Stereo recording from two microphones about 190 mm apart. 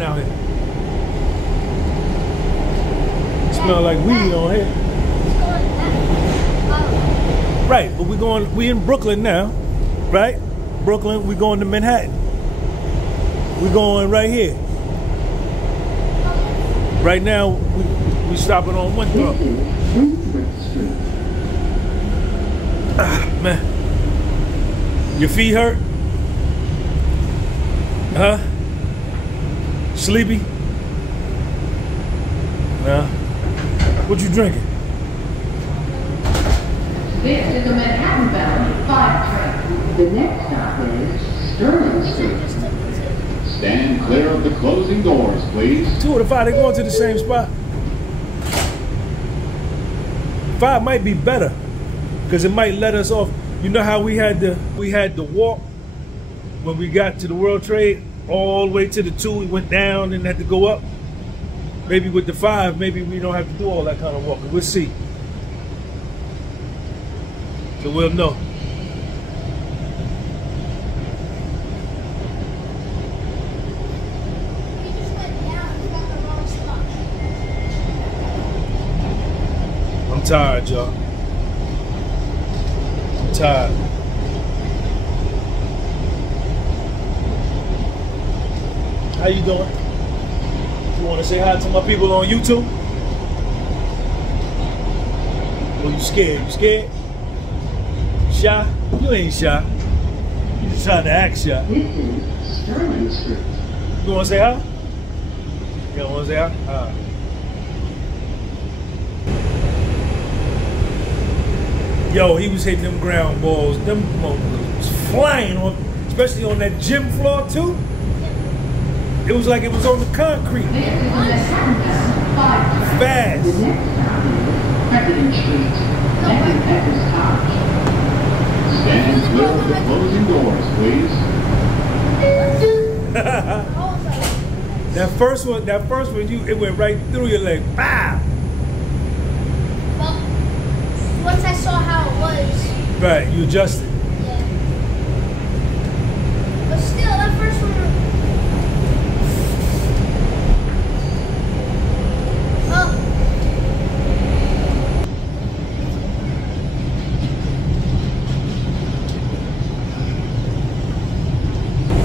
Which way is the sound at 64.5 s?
15° right (ahead or behind).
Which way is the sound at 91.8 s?
15° right (ahead or behind).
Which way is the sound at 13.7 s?
15° right (ahead or behind).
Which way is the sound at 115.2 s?
5° right (ahead or behind).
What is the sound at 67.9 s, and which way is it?
A man's voice, centre (ahead or behind).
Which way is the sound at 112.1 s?
5° right (ahead or behind).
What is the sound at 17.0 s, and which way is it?
Speech, 5° right (ahead or behind).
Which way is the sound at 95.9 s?
25° right (ahead or behind).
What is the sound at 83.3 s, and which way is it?
Speech, 5° right (ahead or behind).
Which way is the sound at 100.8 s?
15° right (ahead or behind).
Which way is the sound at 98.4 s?
25° right (ahead or behind).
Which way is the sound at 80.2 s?
5° right (ahead or behind).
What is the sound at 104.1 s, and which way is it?
Speech, 10° right (ahead or behind).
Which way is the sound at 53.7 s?
5° left (ahead or behind).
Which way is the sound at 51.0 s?
15° right (ahead or behind).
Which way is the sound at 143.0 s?
5° right (ahead or behind).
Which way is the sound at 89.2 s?
25° right (ahead or behind).